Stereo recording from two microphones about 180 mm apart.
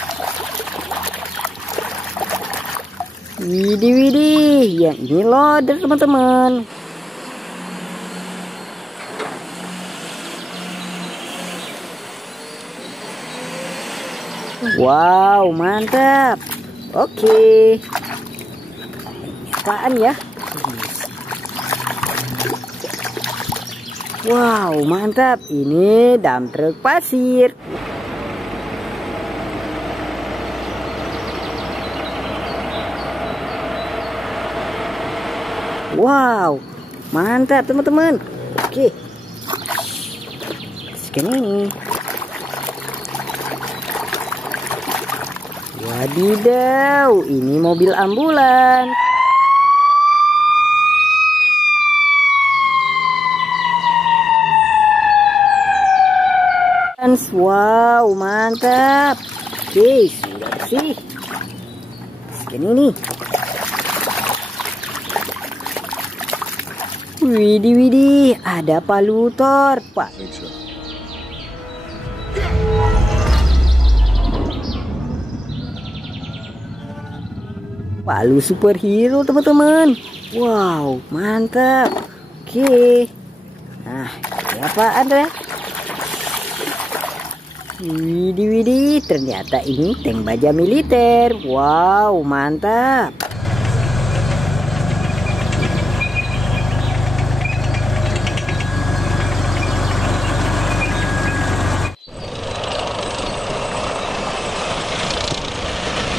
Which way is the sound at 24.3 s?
5° right (ahead or behind).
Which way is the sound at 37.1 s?
Centre (ahead or behind).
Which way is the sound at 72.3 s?
Centre (ahead or behind).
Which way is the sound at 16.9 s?
Centre (ahead or behind).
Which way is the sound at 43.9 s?
Centre (ahead or behind).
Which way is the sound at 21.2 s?
15° left (ahead or behind).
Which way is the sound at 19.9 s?
Centre (ahead or behind).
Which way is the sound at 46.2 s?
Centre (ahead or behind).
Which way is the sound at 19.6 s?
Centre (ahead or behind).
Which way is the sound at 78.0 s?
Centre (ahead or behind).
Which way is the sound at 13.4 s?
Centre (ahead or behind).